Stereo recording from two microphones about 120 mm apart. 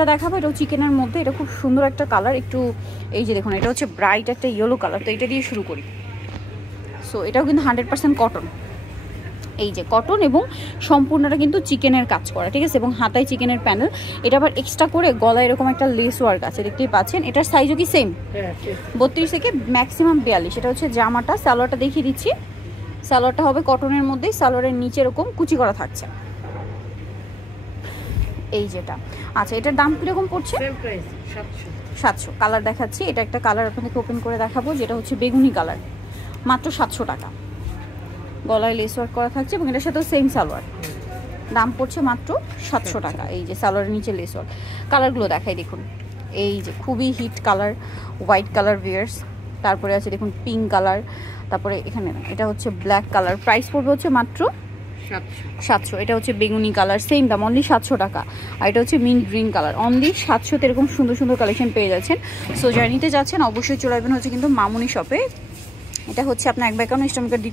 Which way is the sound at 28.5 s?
30° left (ahead or behind).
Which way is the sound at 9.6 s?
50° left (ahead or behind).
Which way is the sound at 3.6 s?
10° left (ahead or behind).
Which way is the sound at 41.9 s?
40° left (ahead or behind).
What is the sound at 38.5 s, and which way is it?
A woman's voice, 40° left (ahead or behind).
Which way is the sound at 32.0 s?
35° left (ahead or behind).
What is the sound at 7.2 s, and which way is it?
A woman's voice, 40° left (ahead or behind).